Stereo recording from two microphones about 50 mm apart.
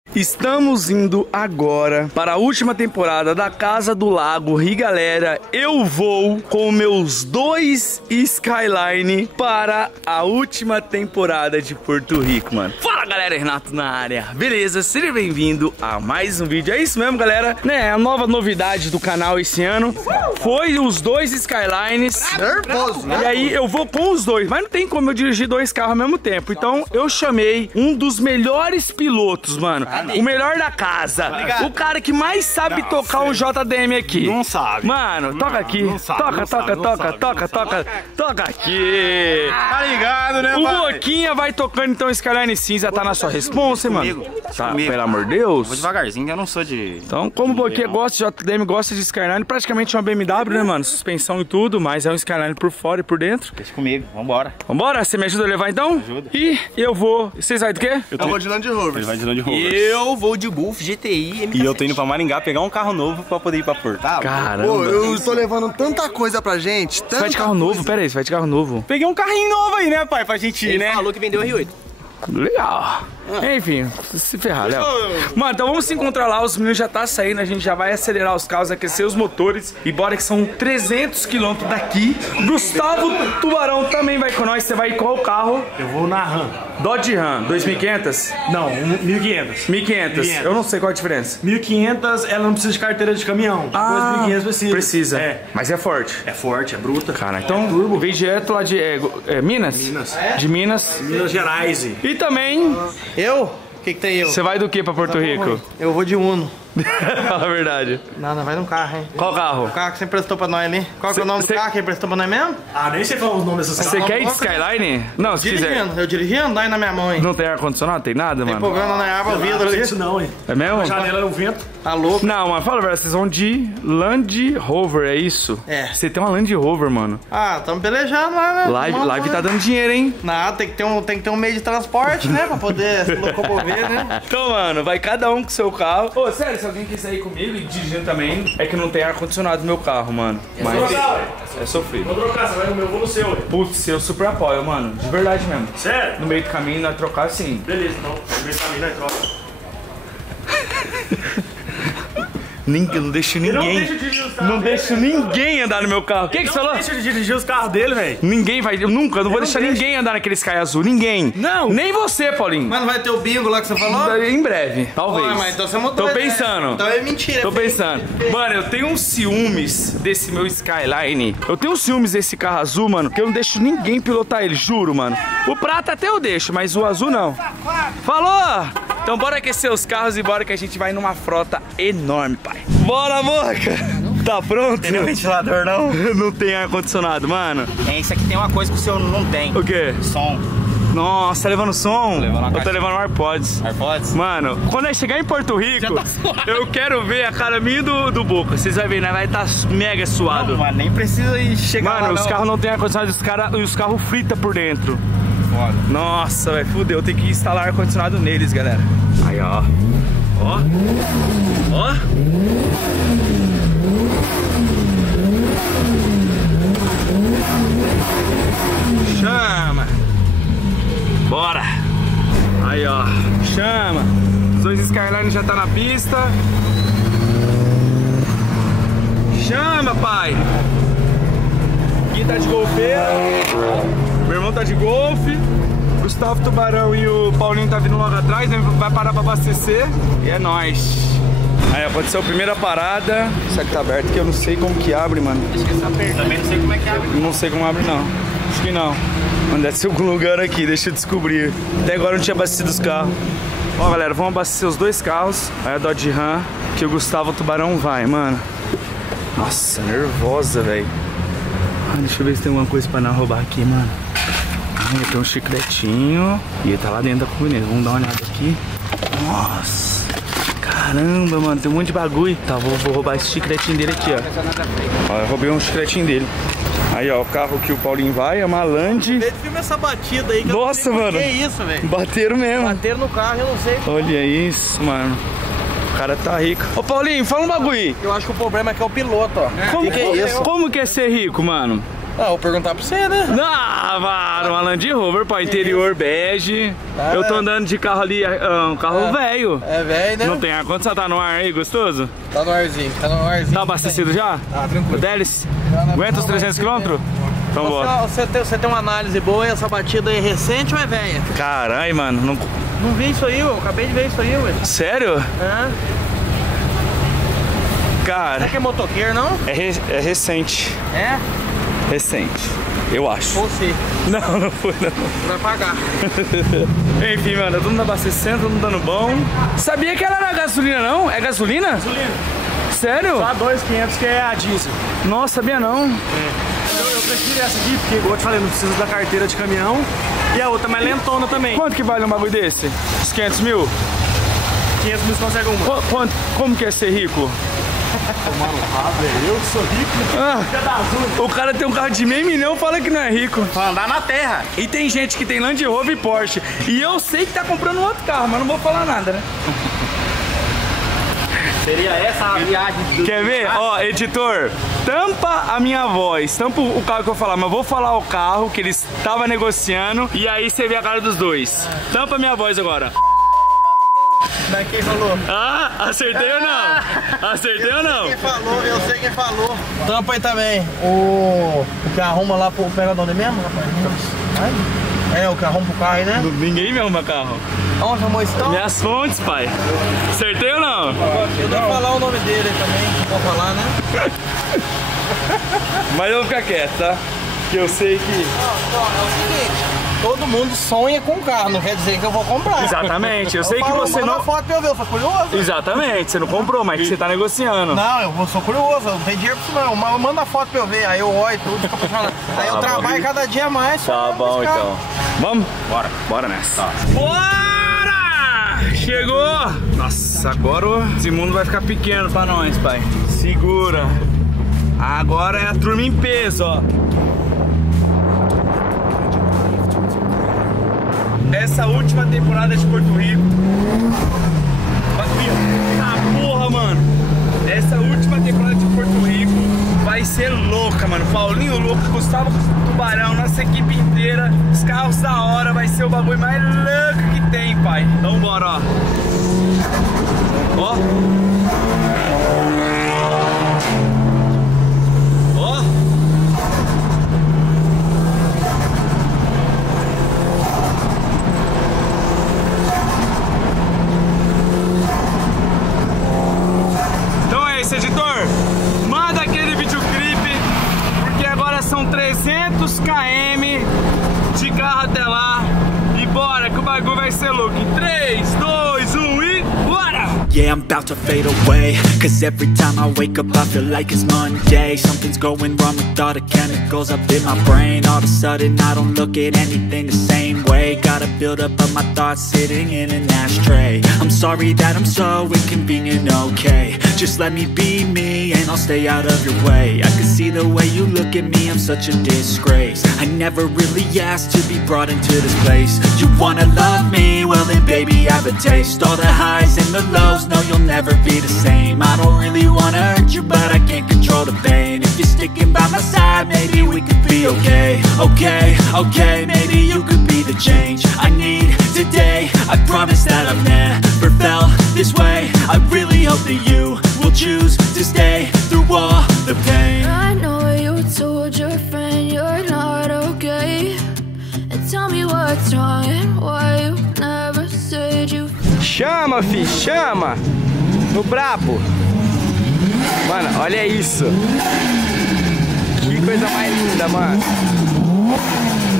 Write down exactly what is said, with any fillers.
Estamos indo agora para a última temporada da Casa do Lago e galera, eu vou com meus dois Skyline para a última temporada de Porto Rico, mano. Fala galera, Renato na área, beleza? Seja bem-vindo a mais um vídeo. É isso mesmo galera, né? A nova novidade do canal esse ano foi os dois Skylines. Nervoso, né? E aí eu vou com os dois, mas não tem como eu dirigir dois carros ao mesmo tempo. Então eu chamei um dos melhores pilotos, mano. O melhor da casa. Obrigado. O cara que mais sabe não, tocar um J D M aqui. Não sabe. Mano, toca aqui. Não sabe, toca, não toca, sabe, toca, sabe, toca, toca, toca. Toca aqui. Tá ligado, né, o pai? Boquinha vai tocando então Skyline cinza. Tá na sua responsa, hein, mano? Tá, comigo. Pelo amor de Deus. Vou devagarzinho, eu não sou de... Então, como o Boquinha gosta de J D M, gosta de Skyline, praticamente é uma B M W, né, mano? Suspensão e tudo, mas é um Skyline por fora e por dentro. Deixa comigo, vambora. Vambora? Você me ajuda a levar então? Ajuda. E eu vou... Vocês vai do quê? Eu, tô... eu vou de Land Rover. Ele vai de Land Rover. Eu vou de Golf, G T I, M K sete. E eu tô indo pra Maringá pegar um carro novo pra poder ir pra Porto. Tá, caramba. Pô, eu tô levando tanta coisa pra gente. Você vai de carro coisa. novo? Pera aí, você vai de carro novo. Peguei um carrinho novo aí, né, pai? Pra gente ir, Ele né? Ele falou que vendeu o R oito. Legal. Ah. Enfim, se ferrar, Léo. Mano, então vamos se encontrar lá. Os meninos já tá saindo. A gente já vai acelerar os carros, aquecer os motores. E bora que são trezentos quilômetros daqui. Gustavo Tubarão também vai com nós. Você vai em qual carro? Eu vou na Ram. Dodge Ram, dois mil e quinhentos? Não, mil e quinhentos. mil e quinhentos. Eu não sei qual a diferença. mil e quinhentos, ela não precisa de carteira de caminhão. Ah, mil e quinhentos precisa. Precisa. É. Mas é forte. É forte, é bruta. Cara, então é vem direto lá de é, é, Minas? Minas. De Minas. Minas Gerais. E também... Eu? O que que tem eu? Você vai do que pra Porto Rico? Eu vou de Uno. Fala a verdade. Não, não vai num carro, hein? Qual carro? O carro que você emprestou pra nós ali. Qual cê, que é o nome cê... do carro que emprestou pra nós mesmo? Ah, nem sei qual é o nome dessas coisas. Você quer ir de Skyline? Não, se dirigindo. quiser. Eu dirigindo, dá aí na minha mão, hein? Não tem ar-condicionado? Tem nada, tem mano? Tem programa na árvore, o vidro ali. Isso não, hein? É mesmo? A janela é o vento. Tá louco? Não, mas fala a verdade, vocês vão de Land Rover, é isso? É. Você tem uma Land Rover, mano. Ah, tamo pelejando lá, né? Live, live tá dando dinheiro, hein? Não, tem que ter um, tem que ter um meio de transporte, né? Pra poder se locomover, né? Então, mano, vai cada um com seu carro. Ô, sério, se alguém quiser ir comigo e dirigindo também, é que não tem ar-condicionado no meu carro, mano. Mas é sofrido. Vou trocar, você vai no meu, vou no seu, ué. Putz, eu super apoio, mano. De verdade mesmo. Sério? No meio do caminho, nós trocar sim. Beleza, então. No meio do caminho, nós troca. Ninguém, não deixo ninguém. Não, não deixo ninguém andar no meu carro. O que que você falou? Não deixa de dirigir os carros dele, velho. Ninguém vai. Eu nunca, eu não eu vou não deixar deixo. ninguém andar naquele Sky azul. Ninguém. Não. Nem você, Paulinho. Mas não vai ter o bingo lá que você falou? Em breve, talvez. Pô, mas então você mudou. Tô pensando. Né? Então é mentira. Tô pensando. Mano, eu tenho uns ciúmes desse meu Skyline. Eu tenho uns ciúmes desse carro azul, mano, que eu não deixo ninguém pilotar ele, juro, mano. O prata até eu deixo, mas o azul não. Falou! Então bora aquecer os carros e bora que a gente vai numa frota enorme, pai. Bora, Boca! Tá pronto? Tem nem ventilador, não? Não tem ar-condicionado, mano. É, isso aqui tem uma coisa que o seu não tem. O quê? Som. Nossa, tá levando som? Tô levando eu tô levando AirPods. AirPods? Mano, quando eu chegar em Porto Rico, tá eu quero ver a cara minha do, do Boca. Vocês vão ver, né? Vai estar tá mega suado. Não, mano, nem precisa ir chegar Mano, lá, os carros não tem ar-condicionado e os, cara, os carros fritam por dentro. Foda. Nossa, velho, fudeu. Eu tenho que instalar ar-condicionado neles, galera. Aí, ó. Ó. Ó. Chama. Bora. Aí, ó. Chama. Os dois Skyline já tá na pista. Chama, pai. Aqui tá de golfeiro. Meu irmão tá de golfe. Gustavo Tubarão e o Paulinho tá vindo logo atrás, né? Vai parar pra abastecer e é nóis. Aí aconteceu a primeira parada. Isso aqui tá aberto que eu não sei como que abre, mano. Acho que essa aberta também não sei como é que abre. Não sei como abre, não. Acho que não. Mano, deve ser algum lugar aqui, deixa eu descobrir. Até agora eu não tinha abastecido os carros. Ó, galera, vamos abastecer os dois carros. Aí a Dodge Ram, que o Gustavo Tubarão vai, mano. Nossa, nervosa, velho. Deixa eu ver se tem alguma coisa pra não roubar aqui, mano. Ai, tem um chicletinho. E ele tá lá dentro da caminhonete. Vamos dar uma olhada aqui. Nossa. Caramba, mano. Tem um monte de bagulho. Tá, vou, vou roubar esse chicletinho dele aqui, ó. Ó, eu roubei um chicletinho dele. Aí, ó, o carro que o Paulinho vai é uma Land. Vê filme essa batida aí. Que Nossa, eu não sei mano. Que é isso, velho? Bateram mesmo. Bateram no carro, eu não sei. Olha isso, mano. O cara tá rico. Ô Paulinho, fala um bagulho. Eu acho que o problema é que é o piloto, ó. É, como que, que é isso? Como que é ser rico, mano? Ah, vou perguntar pra você, né? Não, mano, uma Land Rover pra interior bege. Ah, eu tô andando de carro ali, um carro velho. É velho, né? Não tem ar. Quanto você tá no ar aí, gostoso? Tá no arzinho, tá no arzinho. Tá abastecido já? Ah, tranquilo. O Délice? Aguenta os trezentos quilômetros? Então bora. Você tem, você tem uma análise boa e essa batida aí é recente ou é velha? Caralho, mano. Não, não vi isso aí, eu acabei de ver isso aí, ué. Sério? É. Cara. Será que é motoqueiro, não? É, re, é recente. É? Recente, eu acho. Você. Não, não foi não. Vai pagar. Enfim, mano, todo mundo abastecendo, todo mundo dando bom. Sabia que ela era gasolina, não? É gasolina? Gasolina. Sério? Só dois mil e quinhentos que é a diesel. Nossa, sabia não. É. Eu, eu prefiro essa aqui, porque, igual eu te falei, não precisa da carteira de caminhão. E a outra mais lentona também. Quanto que vale um bagulho desse? Uns quinhentos mil? quinhentos mil você consegue uma. Qu quanto, como que é ser rico? Tomar no rabo, eu que sou rico. Ah, o cara tem um carro de meio milhão e fala que não é rico. Pra andar na terra. E tem gente que tem Land Rover e Porsche. E eu sei que tá comprando um outro carro, mas não vou falar nada, né? Seria essa a viagem do... Quer ver? Ó, editor, tampa a minha voz, tampa o carro que eu vou falar, mas vou falar o carro que eles estavam negociando e aí você vê a cara dos dois. Tampa a minha voz agora. Mas quem falou? Ah, acertei ah, ou não? Acertei ou não? Quem falou, eu sei quem falou. Tampa aí também. O, o que arruma lá pro pegador mesmo, rapaz? É, o que arruma pro carro aí, né? Ninguém me arruma carro. Onde arrumou esse carro? Minhas fontes, pai. Acertei ou não? Eu devo falar o nome dele aí também, vou falar, né? Mas eu vou ficar quieto, tá? Que eu sei que... Não, não, é o seguinte. Todo mundo sonha com um carro, não quer dizer que eu vou comprar. Exatamente, eu, eu sei falo, que você não... foto pra eu ver, eu sou curioso. Exatamente, você não comprou, mas que você tá negociando. Não, eu sou curioso, eu não tenho dinheiro pra isso não, mas manda a foto pra eu ver, aí eu olho tudo, fico apaixonado. Aí eu trabalho cada dia mais. Tá bom, então. Vamos? Bora, bora nessa. Tá. Bora! Chegou! Nossa, agora esse mundo vai ficar pequeno pra nós, pai. Segura. Agora é a turma em peso, ó. Essa última temporada de Porto Rico. Ah, porra, mano. Essa última temporada de Porto Rico vai ser louca, mano. Paulinho louco, Gustavo Tubarão, nossa equipe inteira. Os carros da hora, vai ser o bagulho mais louco que tem, pai. Então bora, ó. Ó. Editor, manda aquele videoclipe, porque agora são trezentos quilômetros de carro até lá. E bora que o bagulho vai ser louco. Em três, dois, um e bora! Yeah, I'm about to fade away, cause every time I wake up I feel like it's Monday. Something's going wrong with all the chemicals up in my brain. All of a sudden I don't look at anything the same way. Gotta build up of my thoughts sitting in an ashtray. I'm sorry that I'm so inconvenient, okay. Just let me be me and I'll stay out of your way. I can see the way you look at me, I'm such a disgrace. I never really asked to be brought into this place. You wanna love me? Well then baby have a taste. All the highs and the lows, no you'll never be the same. I don't really wanna hurt you but I can't control the pain. If you're sticking by my side, maybe we could be okay. Okay, okay, maybe you could be the change I need today. I promise that I've never felt this way. I really hope that you will choose to stay through all the pain. I know you told your friend you're not okay, and tell me what's wrong and why you never said you. Chama, fi, chama no brabo. Mano, olha isso. Que coisa mais linda, mano.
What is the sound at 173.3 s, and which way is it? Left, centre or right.
Speech, left.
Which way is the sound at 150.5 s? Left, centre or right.
Centre.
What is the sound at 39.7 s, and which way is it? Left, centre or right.
Speech, centre.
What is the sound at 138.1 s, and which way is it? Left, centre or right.
Speech, centre.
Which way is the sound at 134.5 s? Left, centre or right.
Centre.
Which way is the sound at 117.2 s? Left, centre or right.
Right.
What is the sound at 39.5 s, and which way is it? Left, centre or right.
Speech, right.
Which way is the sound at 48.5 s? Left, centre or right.
Left.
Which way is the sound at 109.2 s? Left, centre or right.
Right.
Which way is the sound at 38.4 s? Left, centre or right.
Right.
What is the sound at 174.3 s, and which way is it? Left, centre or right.
Speech, left.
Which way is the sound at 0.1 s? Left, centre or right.
Centre.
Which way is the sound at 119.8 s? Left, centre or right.
Centre.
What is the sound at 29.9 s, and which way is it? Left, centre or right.
Speech, right.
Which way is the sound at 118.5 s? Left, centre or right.
Centre.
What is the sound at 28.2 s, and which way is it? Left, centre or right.
Speech, left.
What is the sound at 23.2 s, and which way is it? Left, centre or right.
Speech, centre.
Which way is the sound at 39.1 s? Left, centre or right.
Right.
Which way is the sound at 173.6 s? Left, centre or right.
Centre.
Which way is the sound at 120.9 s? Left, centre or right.
Centre.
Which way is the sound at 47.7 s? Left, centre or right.
Left.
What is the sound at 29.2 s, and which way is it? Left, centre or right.
Speech, centre.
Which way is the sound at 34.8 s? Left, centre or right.
Right.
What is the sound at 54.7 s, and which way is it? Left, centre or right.
A man's voice, centre.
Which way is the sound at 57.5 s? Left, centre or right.
Centre.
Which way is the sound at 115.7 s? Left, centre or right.
Centre.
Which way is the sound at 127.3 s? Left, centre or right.
Centre.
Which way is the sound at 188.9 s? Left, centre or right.
Right.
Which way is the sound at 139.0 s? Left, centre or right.
Right.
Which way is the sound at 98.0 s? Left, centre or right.
Left.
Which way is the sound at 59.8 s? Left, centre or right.
Centre.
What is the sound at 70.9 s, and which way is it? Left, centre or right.
Speech, centre.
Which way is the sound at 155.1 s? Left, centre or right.
Centre.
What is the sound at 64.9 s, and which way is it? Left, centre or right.
Speech, centre.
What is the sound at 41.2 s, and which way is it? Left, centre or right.
Speech, centre.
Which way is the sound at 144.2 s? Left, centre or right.
Right.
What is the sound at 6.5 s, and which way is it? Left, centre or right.
Speech, centre.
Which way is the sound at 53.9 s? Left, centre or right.
Right.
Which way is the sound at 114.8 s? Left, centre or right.
Right.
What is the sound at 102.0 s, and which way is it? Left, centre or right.
Speech, left.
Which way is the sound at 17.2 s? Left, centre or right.
Right.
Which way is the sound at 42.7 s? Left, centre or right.
Left.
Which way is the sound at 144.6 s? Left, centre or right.
Centre.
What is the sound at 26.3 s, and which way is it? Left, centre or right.
Speech, centre.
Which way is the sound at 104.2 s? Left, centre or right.
Centre.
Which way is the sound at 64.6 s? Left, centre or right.
Left.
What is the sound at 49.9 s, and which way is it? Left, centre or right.
A man's voice, centre.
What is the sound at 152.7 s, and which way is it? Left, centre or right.
A man's voice, centre.